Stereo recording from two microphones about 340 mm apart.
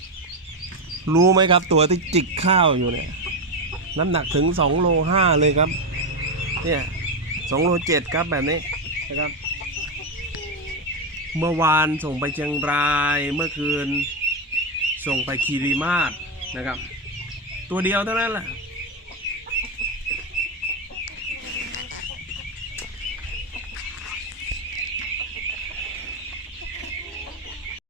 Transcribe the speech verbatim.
รู้ไหมครับตัวที่จิกข้าวอยู่เนี่ยน้ำหนักถึงสองโลห้าเลยครับเนี่ยสองโลเจ็ดครับแบบนี้นะครับเมื่อวานส่งไปเชียงรายเมื่อคืนส่งไปคีรีมาศนะครับตัวเดียวเท่านั้นแหละ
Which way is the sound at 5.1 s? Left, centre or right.
Centre.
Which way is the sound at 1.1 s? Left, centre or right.
Centre.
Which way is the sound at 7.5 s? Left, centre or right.
Centre.